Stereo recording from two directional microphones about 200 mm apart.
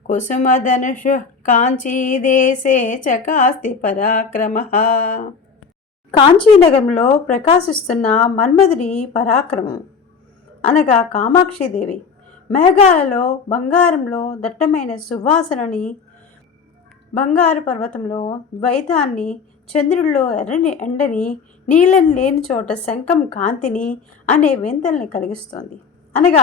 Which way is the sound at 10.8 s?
35° left (ahead or behind).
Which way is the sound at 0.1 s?
40° left (ahead or behind).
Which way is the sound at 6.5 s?
35° left (ahead or behind).